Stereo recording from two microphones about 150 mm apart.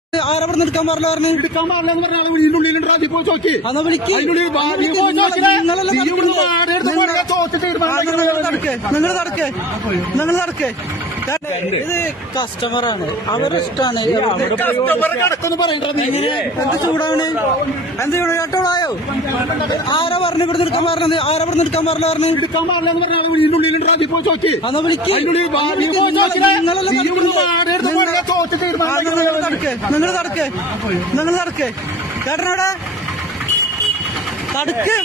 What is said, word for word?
ആരവിടെ എടുക്കാൻ പാടില്ല പറഞ്ഞു എടുക്കാൻ പാടില്ലെന്ന് പറഞ്ഞാൽ ഇതിനുള്ളിലുണ്ട് അതിൽ പോയി ചോദിച്ചു നിങ്ങൾ നടക്കേ നിങ്ങൾ നടക്കേ ഇത് കസ്റ്റമറാണ് അവരുടെ ഇഷ്ടമാണ് എന്ത് ചൂടാണ് എന്ത് ചൂട് കേട്ടോളായോ ആരാ പറഞ്ഞു ഇവിടെ എടുക്കാൻ പറഞ്ഞത് ആരാ ഇവിടെ എടുക്കാൻ പാടില്ല പറഞ്ഞു എടുക്കാൻ പാടില്ലെന്ന് പറഞ്ഞാൽ ഇതിനുള്ളിലുണ്ട് അതിൽ പോയി ചോദിച്ചു അന്ന് വിളിക്കും നിങ്ങൾ നടക്കേ നിങ്ങൾ നടക്കേ ചേട്ടനോടെ തടുക്ക്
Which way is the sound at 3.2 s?
35° left (ahead or behind).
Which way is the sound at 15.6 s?
40° left (ahead or behind).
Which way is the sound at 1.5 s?
30° left (ahead or behind).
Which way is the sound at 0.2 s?
45° left (ahead or behind).